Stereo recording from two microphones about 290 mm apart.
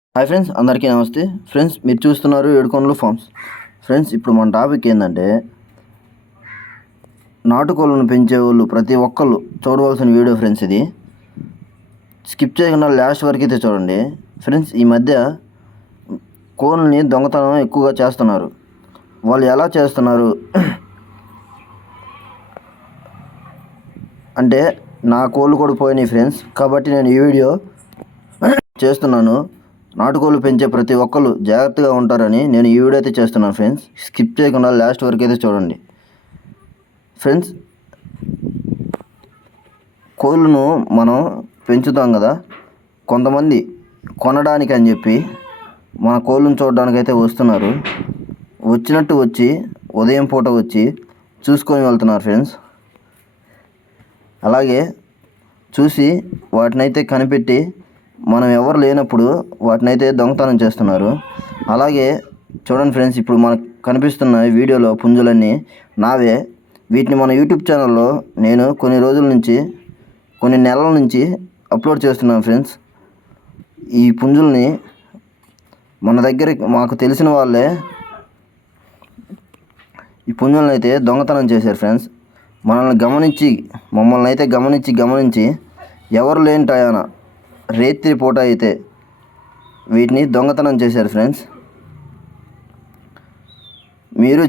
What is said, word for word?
Hi friends, అందరికీ నమస్తే. Friends, మీరు చూస్తున్నారు ఏడుకొండలు ఫార్మ్స్. ఫ్రెండ్స్, ఇప్పుడు మన టాపిక్ ఏంటంటే నాటుకోళ్ళను పెంచేవాళ్ళు ప్రతి ఒక్కళ్ళు చూడవలసిన వీడియో ఫ్రెండ్స్. ఇది స్కిప్ చేయకుండా లాస్ట్ వరకు అయితే చూడండి. ఫ్రెండ్స్, ఈ మధ్య కోళ్ళని దొంగతనం ఎక్కువగా చేస్తున్నారు. వాళ్ళు ఎలా చేస్తున్నారు అంటే, నా కోళ్ళు కూడా పోయినాయి ఫ్రెండ్స్, కాబట్టి నేను ఈ వీడియో చేస్తున్నాను. నాటుకోళ్ళు పెంచే ప్రతి ఒక్కళ్ళు జాగ్రత్తగా ఉంటారని నేను ఈ వీడియో అయితే చేస్తున్నాను ఫ్రెండ్స్. స్కిప్ చేయకుండా లాస్ట్ వరకు అయితే చూడండి. ఫ్రెండ్స్, కోళ్ళను మనం పెంచుతాం కదా, కొంతమంది కొనడానికి అని చెప్పి మన కోళ్ళను చూడడానికి అయితే వస్తున్నారు. వచ్చినట్టు వచ్చి ఉదయం పూట వచ్చి చూసుకొని వెళ్తున్నారు ఫ్రెండ్స్. అలాగే చూసి వాటినైతే కనిపెట్టి మనం ఎవరు లేనప్పుడు వాటినైతే దొంగతనం చేస్తున్నారు. అలాగే చూడండి ఫ్రెండ్స్, ఇప్పుడు మనకు కనిపిస్తున్న వీడియోలో పుంజులన్నీ నావే. వీటిని మన యూట్యూబ్ ఛానల్లో నేను కొన్ని రోజుల నుంచి కొన్ని నెలల నుంచి అప్లోడ్ చేస్తున్నాను ఫ్రెండ్స్. ఈ పుంజుల్ని మన దగ్గర మాకు తెలిసిన వాళ్ళే ఈ పుంజులను అయితే దొంగతనం చేశారు ఫ్రెండ్స్. మనల్ని గమనించి మమ్మల్ని అయితే గమనించి గమనించి ఎవరు లేని టయాన రేత్రి పూట అయితే వీటిని దొంగతనం చేశారు ఫ్రెండ్స్. మీరు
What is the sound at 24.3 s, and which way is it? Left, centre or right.
Speech, centre.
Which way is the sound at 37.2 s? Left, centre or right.
Centre.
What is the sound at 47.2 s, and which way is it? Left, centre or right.
Speech, centre.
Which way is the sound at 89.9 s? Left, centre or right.
Centre.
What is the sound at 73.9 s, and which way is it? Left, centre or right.
Speech, centre.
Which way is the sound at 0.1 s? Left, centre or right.
Centre.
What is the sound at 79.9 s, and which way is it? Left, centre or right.
Speech, centre.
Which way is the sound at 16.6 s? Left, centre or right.
Centre.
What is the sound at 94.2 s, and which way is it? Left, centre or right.
Speech, centre.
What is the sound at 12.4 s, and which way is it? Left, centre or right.
Speech, centre.